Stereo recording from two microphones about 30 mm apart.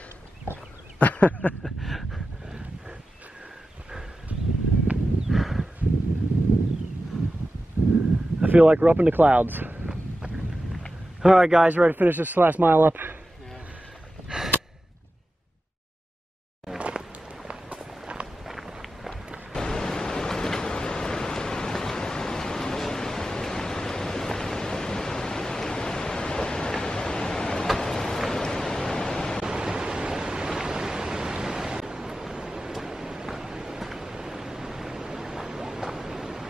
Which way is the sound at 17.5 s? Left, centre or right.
Right.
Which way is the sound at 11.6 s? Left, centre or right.
Right.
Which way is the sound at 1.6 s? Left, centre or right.
Centre.